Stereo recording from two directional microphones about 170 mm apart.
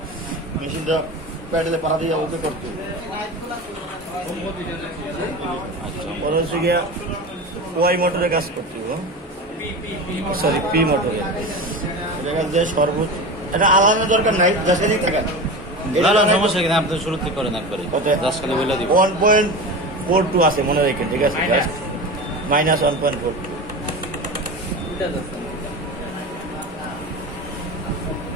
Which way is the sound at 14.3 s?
45° right (ahead or behind).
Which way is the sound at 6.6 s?
70° right (ahead or behind).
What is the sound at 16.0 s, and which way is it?
A man's voice, centre (ahead or behind).